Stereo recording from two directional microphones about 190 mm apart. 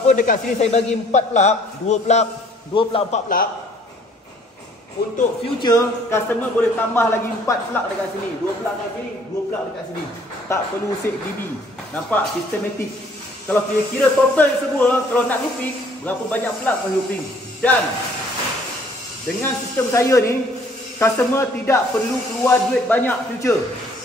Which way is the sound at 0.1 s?
45° left (ahead or behind).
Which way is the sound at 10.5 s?
15° left (ahead or behind).